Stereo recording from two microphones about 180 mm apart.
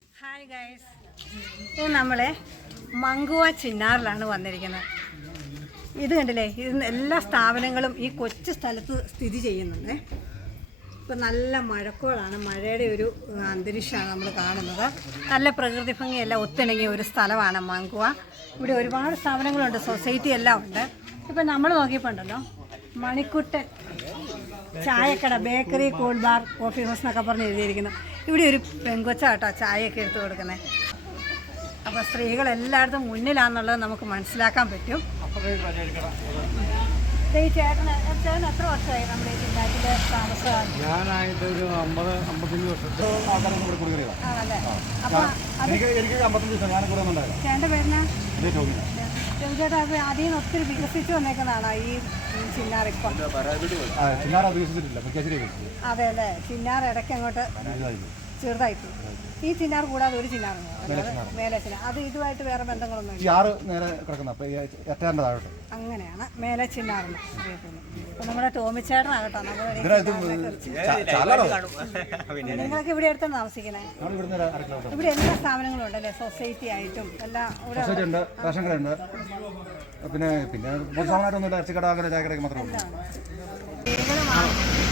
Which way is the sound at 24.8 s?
35° right (ahead or behind).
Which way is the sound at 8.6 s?
40° left (ahead or behind).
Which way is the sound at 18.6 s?
10° right (ahead or behind).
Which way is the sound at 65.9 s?
35° left (ahead or behind).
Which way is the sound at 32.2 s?
15° right (ahead or behind).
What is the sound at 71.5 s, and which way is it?
Speech, 10° right (ahead or behind).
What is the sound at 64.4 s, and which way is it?
A man's voice, 30° right (ahead or behind).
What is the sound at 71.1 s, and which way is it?
A man's voice, 30° right (ahead or behind).